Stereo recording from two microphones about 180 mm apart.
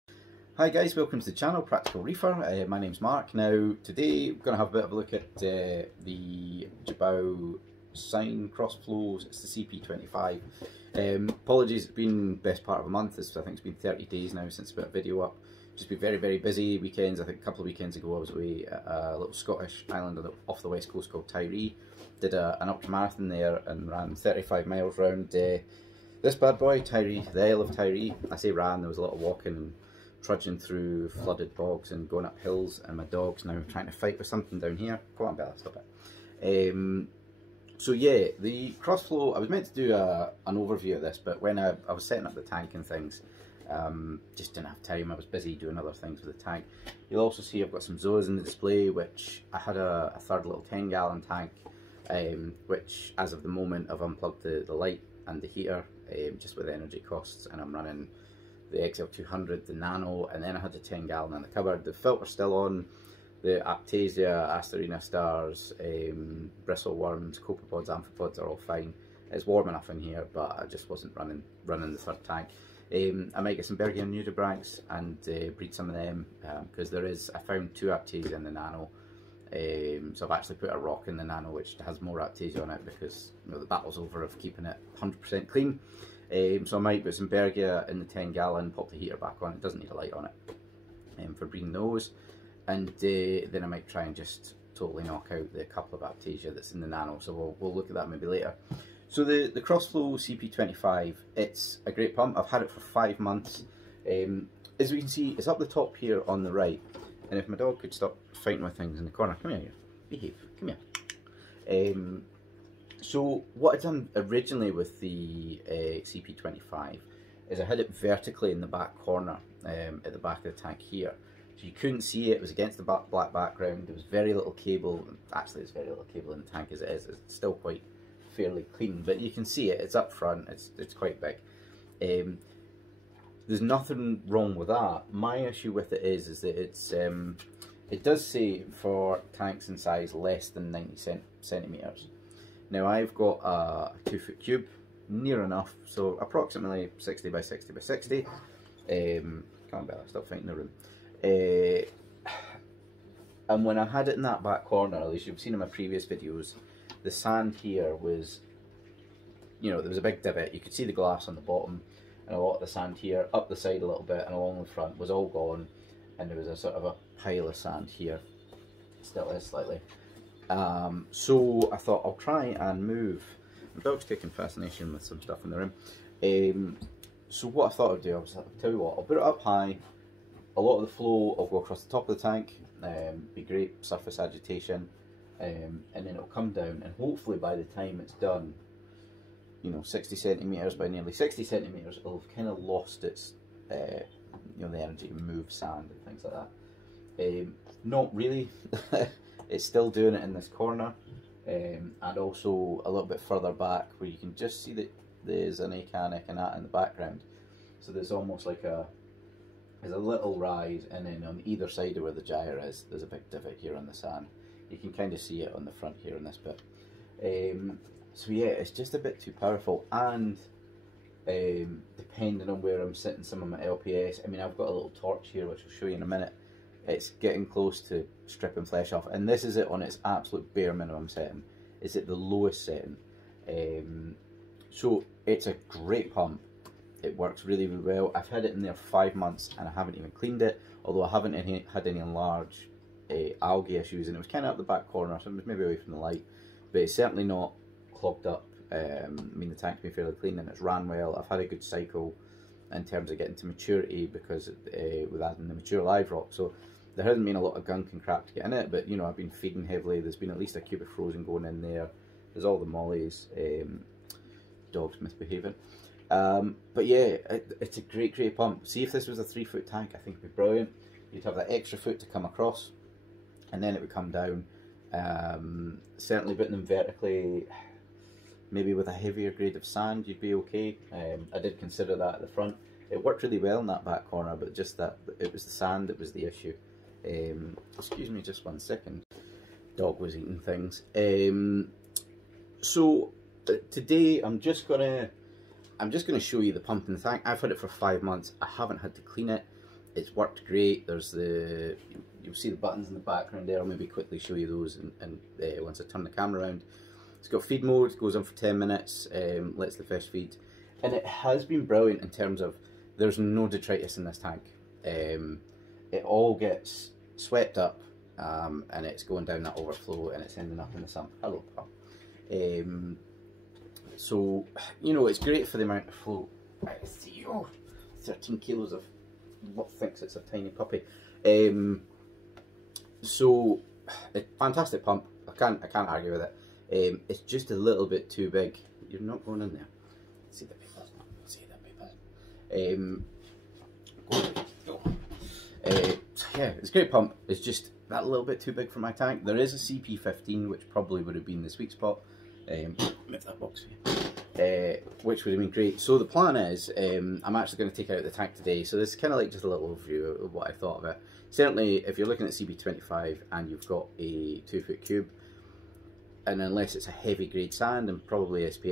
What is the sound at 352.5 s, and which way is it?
Speech, 35° right (ahead or behind).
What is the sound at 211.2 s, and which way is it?
Speech, 15° right (ahead or behind).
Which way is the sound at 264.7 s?
20° right (ahead or behind).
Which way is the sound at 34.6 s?
5° right (ahead or behind).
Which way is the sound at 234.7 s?
15° right (ahead or behind).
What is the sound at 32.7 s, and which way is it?
Speech, 5° right (ahead or behind).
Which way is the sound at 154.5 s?
Centre (ahead or behind).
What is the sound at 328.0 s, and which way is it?
Speech, 20° right (ahead or behind).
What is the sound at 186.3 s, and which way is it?
Speech, 5° right (ahead or behind).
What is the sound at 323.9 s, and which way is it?
Speech, 20° right (ahead or behind).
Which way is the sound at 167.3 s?
15° right (ahead or behind).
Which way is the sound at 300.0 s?
20° right (ahead or behind).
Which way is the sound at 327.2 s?
10° left (ahead or behind).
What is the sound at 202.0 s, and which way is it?
Speech, 15° right (ahead or behind).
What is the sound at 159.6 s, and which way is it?
Speech, 10° right (ahead or behind).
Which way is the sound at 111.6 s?
15° right (ahead or behind).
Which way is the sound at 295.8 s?
20° right (ahead or behind).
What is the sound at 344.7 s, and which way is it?
Dog, 40° right (ahead or behind).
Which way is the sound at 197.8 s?
10° right (ahead or behind).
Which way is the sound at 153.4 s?
10° right (ahead or behind).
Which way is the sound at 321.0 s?
5° right (ahead or behind).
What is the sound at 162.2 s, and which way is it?
Speech, 5° right (ahead or behind).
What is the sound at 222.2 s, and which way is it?
Speech, 10° right (ahead or behind).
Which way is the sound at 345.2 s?
35° right (ahead or behind).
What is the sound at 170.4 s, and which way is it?
Speech, 20° right (ahead or behind).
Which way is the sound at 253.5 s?
15° right (ahead or behind).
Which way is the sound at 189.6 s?
20° right (ahead or behind).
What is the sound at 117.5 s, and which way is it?
Speech, 5° right (ahead or behind).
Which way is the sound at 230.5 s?
15° right (ahead or behind).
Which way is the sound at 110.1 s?
Centre (ahead or behind).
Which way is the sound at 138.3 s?
10° right (ahead or behind).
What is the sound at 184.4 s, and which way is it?
Speech, 20° right (ahead or behind).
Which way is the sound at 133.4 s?
15° right (ahead or behind).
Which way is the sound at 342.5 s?
20° right (ahead or behind).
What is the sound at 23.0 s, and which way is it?
Speech, 15° right (ahead or behind).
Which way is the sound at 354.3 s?
15° right (ahead or behind).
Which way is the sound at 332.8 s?
20° right (ahead or behind).